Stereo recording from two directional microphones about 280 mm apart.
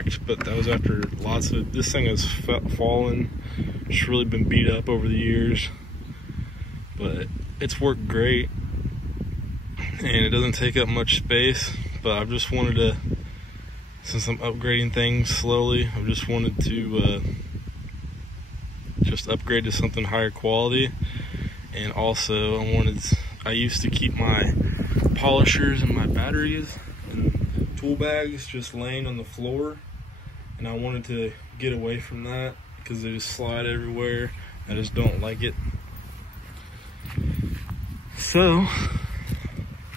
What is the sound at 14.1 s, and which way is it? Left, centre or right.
Speech, centre.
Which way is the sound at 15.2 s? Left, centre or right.
Centre.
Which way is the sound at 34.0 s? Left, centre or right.
Left.